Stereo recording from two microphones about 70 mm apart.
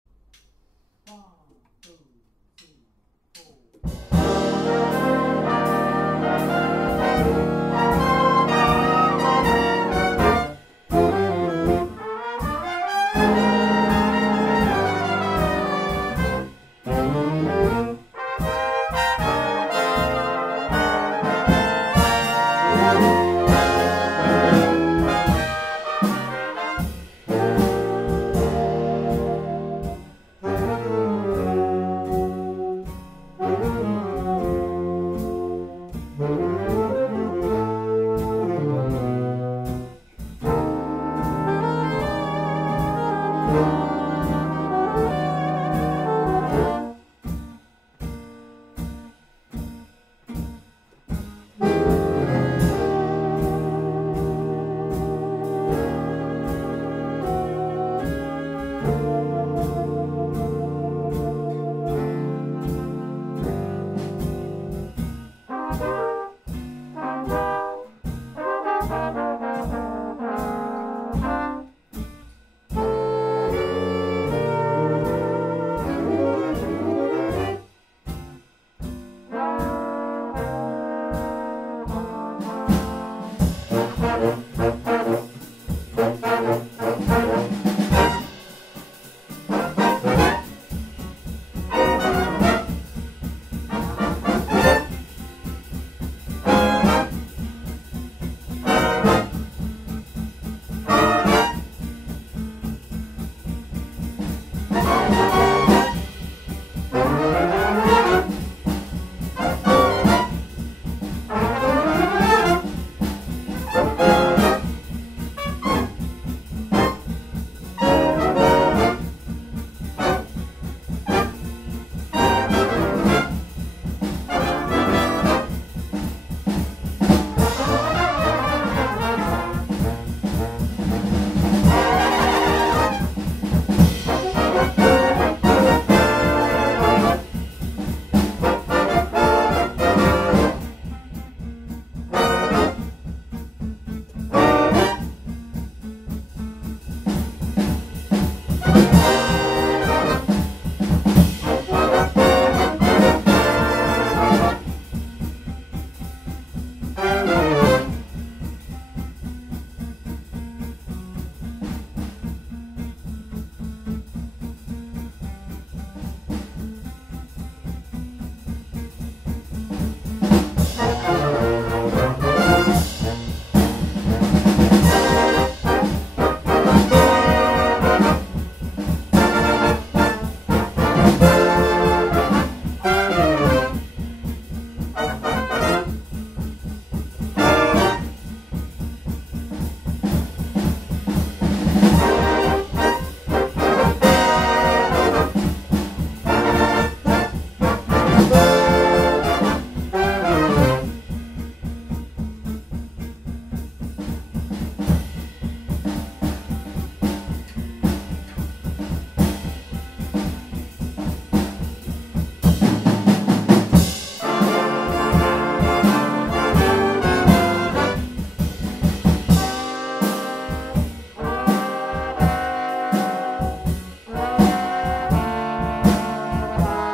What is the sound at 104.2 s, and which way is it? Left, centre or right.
Music, centre.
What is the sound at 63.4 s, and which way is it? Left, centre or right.
Music, centre.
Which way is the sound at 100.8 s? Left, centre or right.
Centre.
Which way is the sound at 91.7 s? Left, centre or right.
Centre.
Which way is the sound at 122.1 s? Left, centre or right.
Centre.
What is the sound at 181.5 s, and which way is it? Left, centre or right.
Music, right.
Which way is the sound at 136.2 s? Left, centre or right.
Centre.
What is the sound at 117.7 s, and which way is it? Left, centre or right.
Brass instrument, centre.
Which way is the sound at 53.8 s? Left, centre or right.
Right.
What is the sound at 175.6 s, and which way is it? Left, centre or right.
Music, centre.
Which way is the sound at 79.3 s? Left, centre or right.
Centre.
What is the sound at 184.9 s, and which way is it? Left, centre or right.
Music, centre.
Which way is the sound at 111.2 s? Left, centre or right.
Centre.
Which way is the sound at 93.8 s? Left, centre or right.
Centre.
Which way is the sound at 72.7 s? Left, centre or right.
Centre.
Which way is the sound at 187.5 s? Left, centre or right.
Centre.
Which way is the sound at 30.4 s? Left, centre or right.
Centre.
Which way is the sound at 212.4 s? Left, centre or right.
Centre.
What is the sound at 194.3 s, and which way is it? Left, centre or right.
Music, centre.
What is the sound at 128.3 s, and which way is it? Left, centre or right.
Music, centre.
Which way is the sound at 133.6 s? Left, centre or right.
Centre.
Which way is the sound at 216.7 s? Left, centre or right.
Centre.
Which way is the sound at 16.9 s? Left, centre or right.
Centre.